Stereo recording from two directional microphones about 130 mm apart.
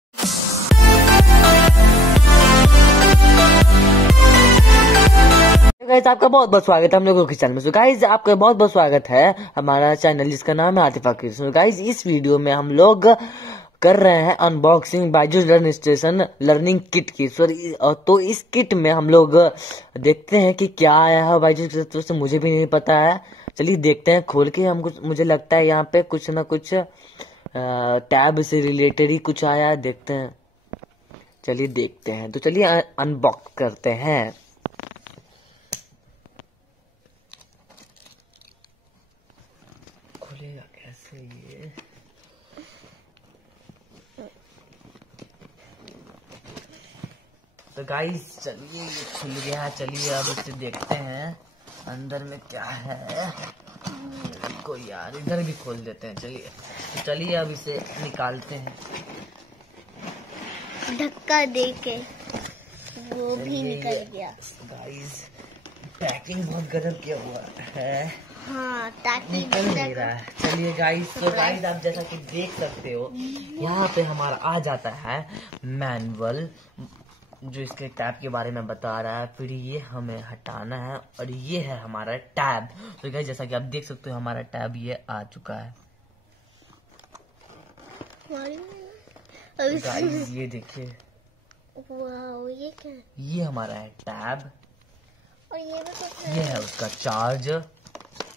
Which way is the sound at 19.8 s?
30° left (ahead or behind).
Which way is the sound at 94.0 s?
15° right (ahead or behind).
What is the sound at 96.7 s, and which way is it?
Speech, centre (ahead or behind).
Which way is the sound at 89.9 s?
Centre (ahead or behind).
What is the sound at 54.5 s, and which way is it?
Speech, centre (ahead or behind).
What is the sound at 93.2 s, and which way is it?
Speech, 35° right (ahead or behind).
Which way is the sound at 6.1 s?
30° left (ahead or behind).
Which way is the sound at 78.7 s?
15° right (ahead or behind).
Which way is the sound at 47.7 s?
15° right (ahead or behind).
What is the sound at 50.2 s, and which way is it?
Speech, 15° right (ahead or behind).